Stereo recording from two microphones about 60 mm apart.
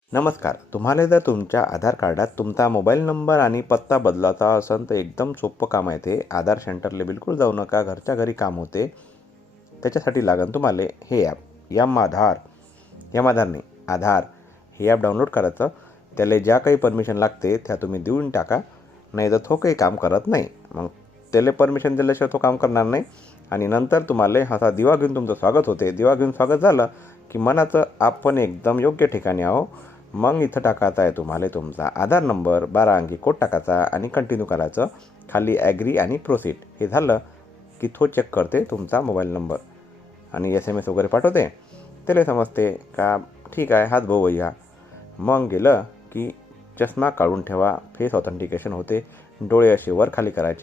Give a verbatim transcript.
नमस्कार. तुम्हाला जर तुमच्या आधार कार्डात तुमचा मोबाईल नंबर आणि पत्ता बदलायचा असेल तर एकदम सोपं काम आहे ते. आधार सेंटरला बिलकुल जाऊ नका, घरच्या घरी काम होते. त्याच्यासाठी लागेल तुम्हाला हे ॲप यम आधार यम आधारने आधार हे ॲप डाउनलोड करायचं. त्याला ज्या काही परमिशन लागते त्या तुम्ही देऊन टाका, नाही तर तो काही काम करत नाही. मग त्याला परमिशन दिल्याशिवाय तो काम करणार नाही. आणि नंतर तुम्हाला असा दिवा घेऊन तुमचं स्वागत होते. दिवा घेऊन स्वागत झालं की मनाचं आपण एकदम योग्य ठिकाणी आहो. मग इथं टाकायचा आहे तुम्हाला तुमचा आधार नंबर, बारा अंकी कोड टाकायचा आणि कंटिन्यू करायचं. खाली ॲग्री आणि प्रोसीड हे झालं की तो चेक करते तुमचा मोबाईल नंबर आणि एस एम एस वगैरे पाठवते. त्याला समजते का ठीक आहे हाच भाऊ भैया. मग गेलं की चष्मा काढून ठेवा, फेस ऑथेंटिकेशन होते. डोळे असे वर खाली करायचे.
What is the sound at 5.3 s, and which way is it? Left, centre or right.
Speech, left.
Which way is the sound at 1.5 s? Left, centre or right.
Left.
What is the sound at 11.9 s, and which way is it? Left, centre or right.
Speech, left.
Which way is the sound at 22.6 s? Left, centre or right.
Left.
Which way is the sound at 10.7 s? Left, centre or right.
Left.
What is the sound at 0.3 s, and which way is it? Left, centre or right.
Speech, left.